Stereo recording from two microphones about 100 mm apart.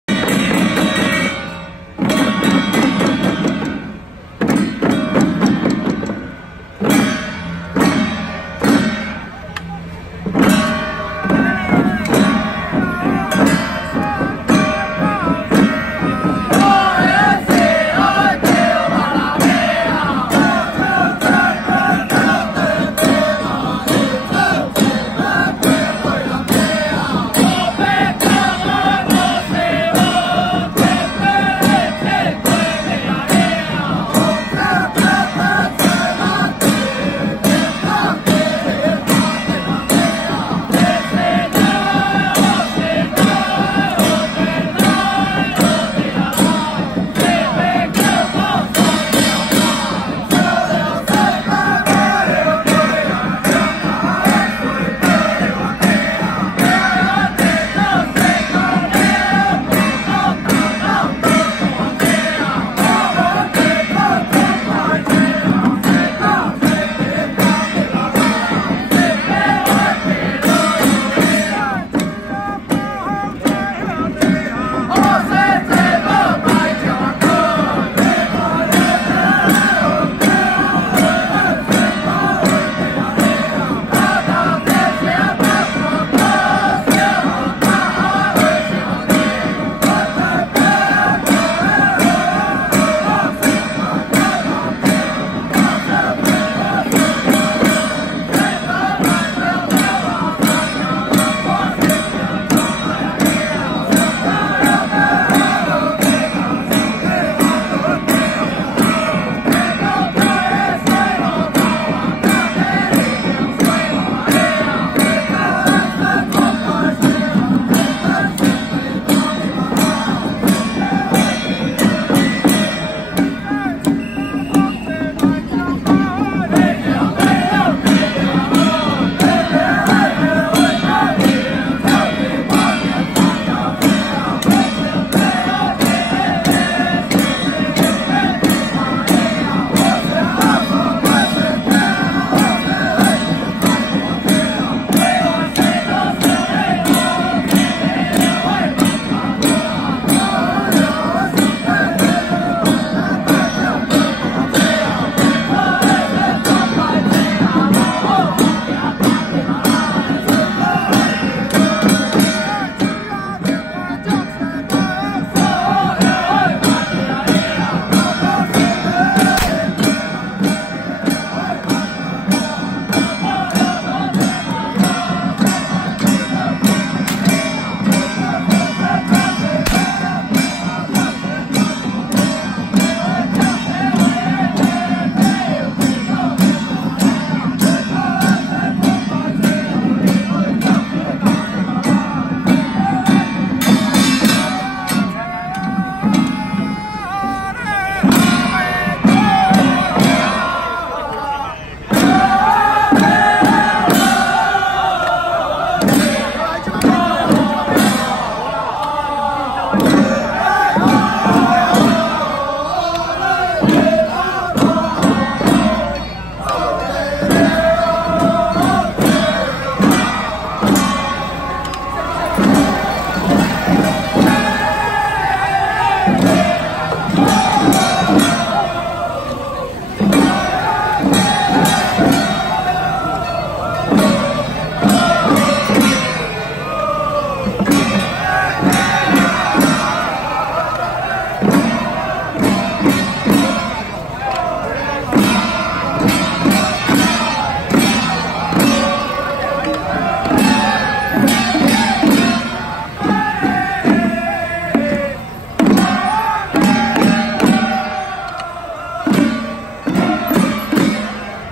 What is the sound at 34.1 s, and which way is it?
Music, 30° right (ahead or behind).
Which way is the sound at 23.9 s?
45° right (ahead or behind).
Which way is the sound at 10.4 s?
5° right (ahead or behind).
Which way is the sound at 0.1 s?
15° right (ahead or behind).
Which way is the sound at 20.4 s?
35° right (ahead or behind).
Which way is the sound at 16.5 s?
5° left (ahead or behind).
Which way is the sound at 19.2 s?
Centre (ahead or behind).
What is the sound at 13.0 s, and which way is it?
Music, 5° right (ahead or behind).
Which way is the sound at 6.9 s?
Centre (ahead or behind).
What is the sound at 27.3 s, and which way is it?
Music, 15° left (ahead or behind).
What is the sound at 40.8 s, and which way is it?
Music, 15° left (ahead or behind).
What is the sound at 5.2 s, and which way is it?
Music, 60° left (ahead or behind).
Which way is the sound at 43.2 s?
20° left (ahead or behind).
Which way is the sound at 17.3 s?
Centre (ahead or behind).